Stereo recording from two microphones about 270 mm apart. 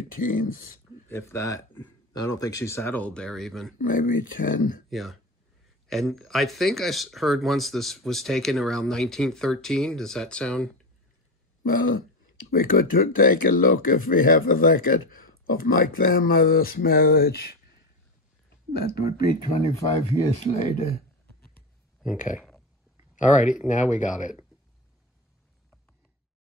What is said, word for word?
Teens. If that. I don't think she settled there even. Maybe ten. Yeah. And I think I heard once this was taken around nineteen thirteen. Does that sound? Well, we could take a look if we have a record of my grandmother's marriage. That would be twenty-five years later. Okay. All righty. Now we got it.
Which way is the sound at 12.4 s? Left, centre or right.
Left.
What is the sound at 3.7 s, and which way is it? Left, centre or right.
Speech, left.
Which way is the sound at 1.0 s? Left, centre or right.
Centre.